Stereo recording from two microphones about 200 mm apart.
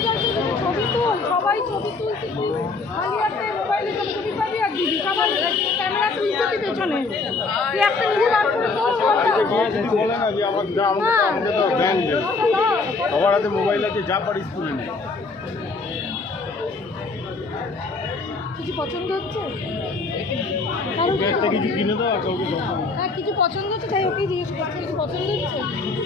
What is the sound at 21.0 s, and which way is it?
Speech, 25° left (ahead or behind).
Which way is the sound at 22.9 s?
45° left (ahead or behind).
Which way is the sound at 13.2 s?
10° left (ahead or behind).